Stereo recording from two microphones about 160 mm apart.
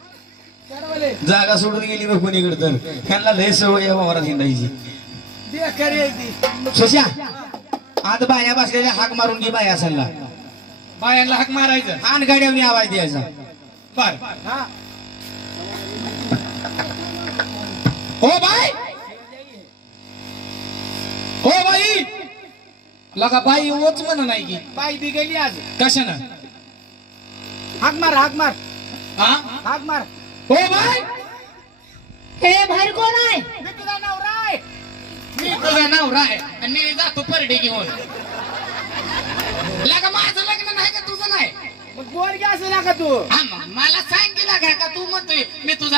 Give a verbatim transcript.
जागा सोडून गेली बघ कोणीकडे तर ह्यांना लय सवय आहे वावरात हिंडायची शशा आता बाया बसलेल्या हाक मारून घे बाया असायला बायांना हाक मारायचं हान गाड्यावनी आवाज द्यायचा बर हा ओ बाई ओ बाई लगा बाई ओच म्हण नाही की बाई बी गेली आज कशानं हाक मार हाक मार हा हाक मार ओ बाई हे बाहेर कोण आहे मी तुझा नवरा आहे मी तुझा नवरा आहे आणि मी जातो परडे घेऊन लगा माझं लग्न नाही का तुझं नाही मग बोल की असं नका तू मला सांग की लागा का तू म्हणतोय मी तुझा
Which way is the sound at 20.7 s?
25° left (ahead or behind).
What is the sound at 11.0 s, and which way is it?
A man's voice, 25° left (ahead or behind).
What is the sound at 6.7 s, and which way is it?
A man's voice, 25° left (ahead or behind).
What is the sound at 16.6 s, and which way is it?
Mains hum, 25° left (ahead or behind).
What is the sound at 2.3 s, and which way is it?
A man's voice, 25° left (ahead or behind).